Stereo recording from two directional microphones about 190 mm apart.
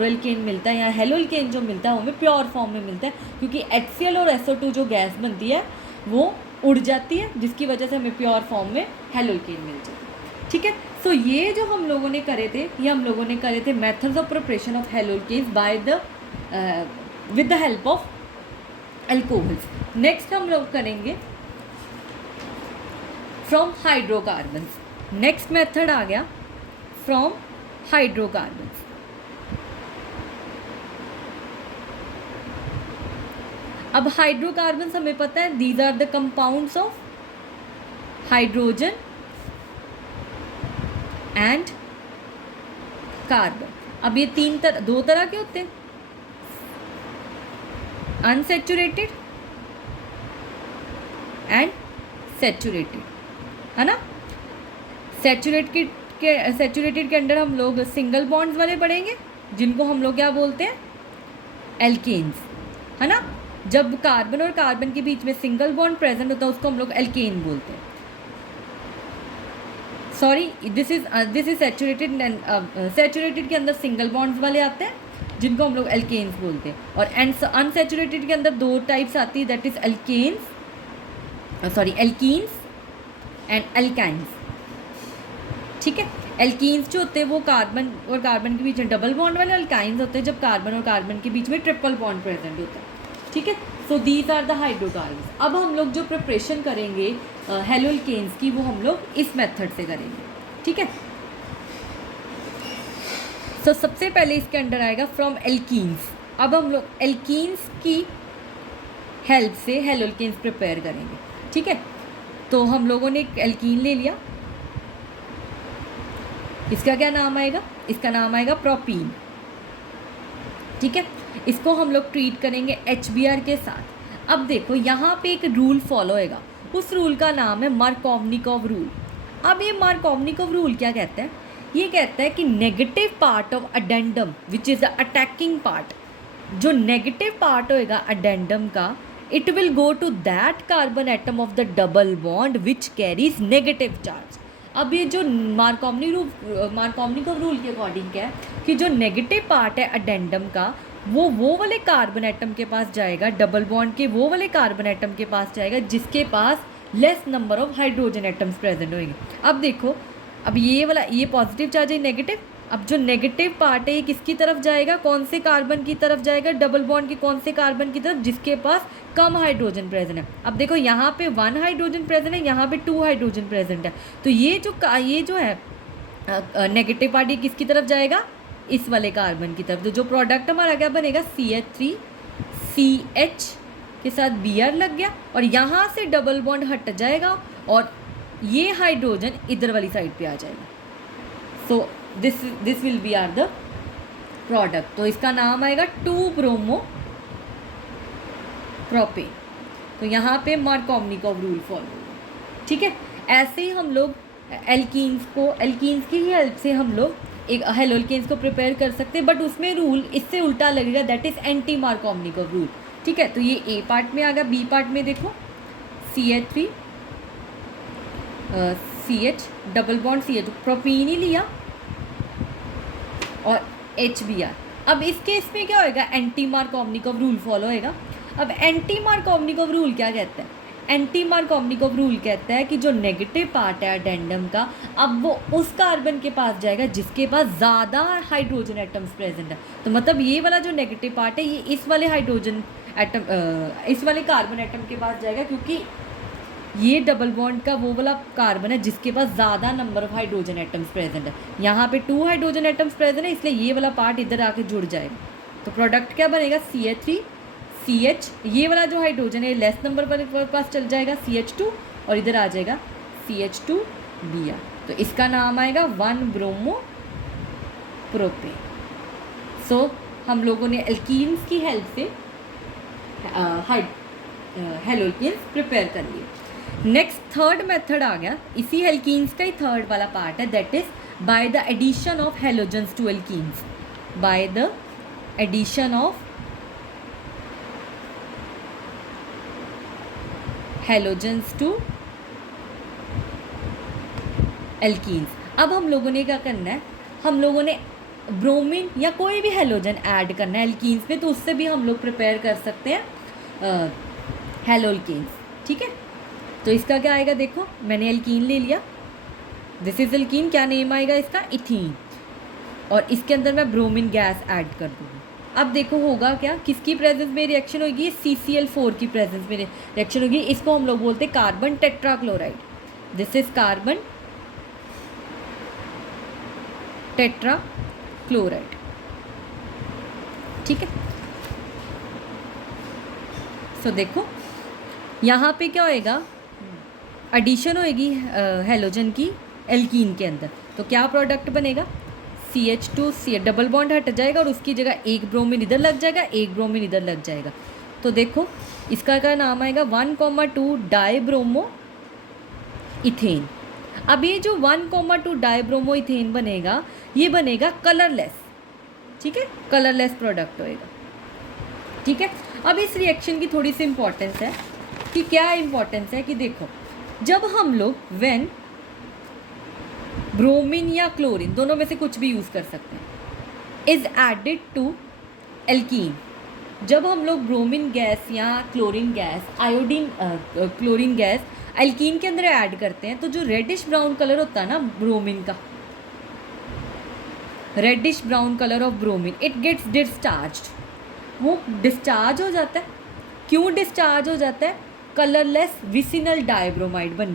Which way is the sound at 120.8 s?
50° right (ahead or behind).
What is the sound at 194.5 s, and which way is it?
A woman's voice, 50° right (ahead or behind).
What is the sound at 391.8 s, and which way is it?
A woman's voice, 50° right (ahead or behind).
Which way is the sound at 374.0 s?
50° right (ahead or behind).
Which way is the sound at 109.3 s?
50° right (ahead or behind).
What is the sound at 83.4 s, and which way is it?
A woman's voice, 50° right (ahead or behind).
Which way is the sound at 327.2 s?
50° right (ahead or behind).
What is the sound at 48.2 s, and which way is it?
A woman's voice, 50° right (ahead or behind).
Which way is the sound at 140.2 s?
50° right (ahead or behind).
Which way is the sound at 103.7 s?
55° right (ahead or behind).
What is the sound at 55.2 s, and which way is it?
A woman's voice, 50° right (ahead or behind).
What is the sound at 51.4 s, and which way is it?
A woman's voice, 50° right (ahead or behind).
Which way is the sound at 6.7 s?
40° right (ahead or behind).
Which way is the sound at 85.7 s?
50° right (ahead or behind).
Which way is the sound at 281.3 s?
55° right (ahead or behind).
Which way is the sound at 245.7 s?
40° right (ahead or behind).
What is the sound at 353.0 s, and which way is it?
A woman's voice, 50° right (ahead or behind).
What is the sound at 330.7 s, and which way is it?
Speech, 50° right (ahead or behind).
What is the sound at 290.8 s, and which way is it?
A woman's voice, 50° right (ahead or behind).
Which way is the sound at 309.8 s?
50° right (ahead or behind).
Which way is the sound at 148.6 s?
50° right (ahead or behind).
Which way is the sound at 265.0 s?
50° right (ahead or behind).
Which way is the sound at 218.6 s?
45° right (ahead or behind).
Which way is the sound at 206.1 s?
45° right (ahead or behind).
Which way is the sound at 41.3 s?
50° right (ahead or behind).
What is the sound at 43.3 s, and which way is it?
A woman's voice, 50° right (ahead or behind).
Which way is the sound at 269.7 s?
45° right (ahead or behind).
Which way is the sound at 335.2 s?
50° right (ahead or behind).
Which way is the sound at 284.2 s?
50° right (ahead or behind).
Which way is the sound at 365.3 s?
50° right (ahead or behind).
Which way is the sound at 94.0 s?
30° right (ahead or behind).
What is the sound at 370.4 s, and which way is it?
A woman's voice, 50° right (ahead or behind).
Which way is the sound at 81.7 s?
50° right (ahead or behind).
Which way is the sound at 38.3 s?
50° right (ahead or behind).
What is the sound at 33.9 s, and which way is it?
A woman's voice, 50° right (ahead or behind).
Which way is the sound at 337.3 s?
50° right (ahead or behind).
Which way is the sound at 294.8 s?
50° right (ahead or behind).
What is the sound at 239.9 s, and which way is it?
A woman's voice, 45° right (ahead or behind).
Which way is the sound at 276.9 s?
50° right (ahead or behind).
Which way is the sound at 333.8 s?
50° right (ahead or behind).